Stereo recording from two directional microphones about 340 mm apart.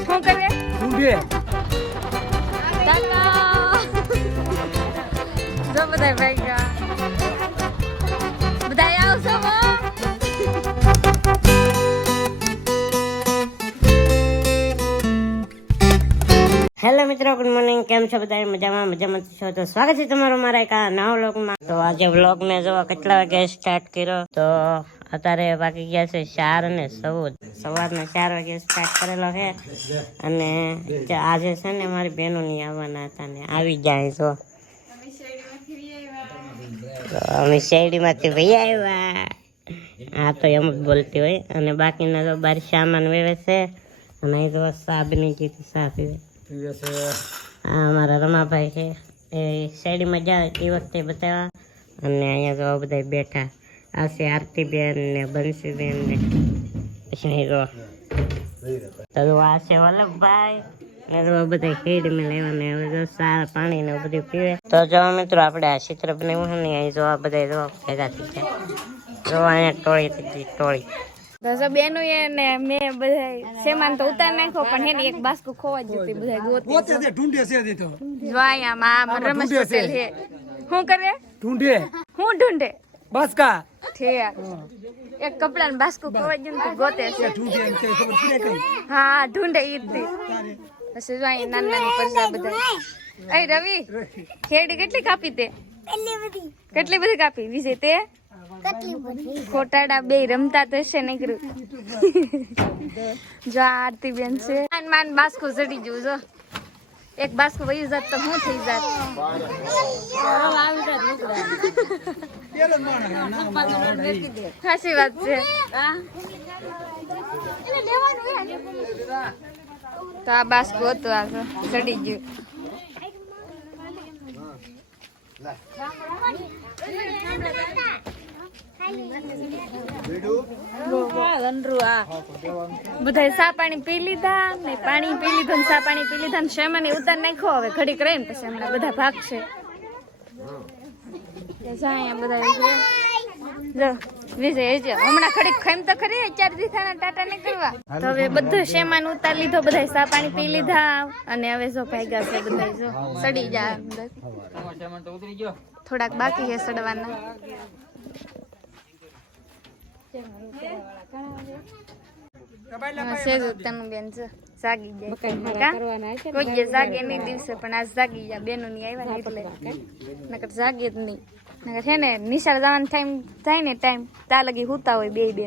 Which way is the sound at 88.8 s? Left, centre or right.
Centre.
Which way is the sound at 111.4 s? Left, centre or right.
Centre.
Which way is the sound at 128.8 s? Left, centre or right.
Right.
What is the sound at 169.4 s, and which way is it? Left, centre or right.
A woman's voice, centre.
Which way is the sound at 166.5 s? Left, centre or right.
Centre.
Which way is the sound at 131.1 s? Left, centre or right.
Centre.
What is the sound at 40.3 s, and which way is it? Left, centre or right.
Speech, centre.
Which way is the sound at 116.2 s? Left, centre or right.
Centre.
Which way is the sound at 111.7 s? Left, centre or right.
Centre.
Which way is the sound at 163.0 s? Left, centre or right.
Centre.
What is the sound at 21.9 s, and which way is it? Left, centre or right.
Speech, left.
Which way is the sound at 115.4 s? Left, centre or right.
Centre.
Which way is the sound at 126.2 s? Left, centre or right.
Right.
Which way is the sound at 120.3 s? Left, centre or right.
Centre.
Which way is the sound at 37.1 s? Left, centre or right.
Centre.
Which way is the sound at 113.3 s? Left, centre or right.
Centre.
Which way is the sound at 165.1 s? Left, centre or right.
Centre.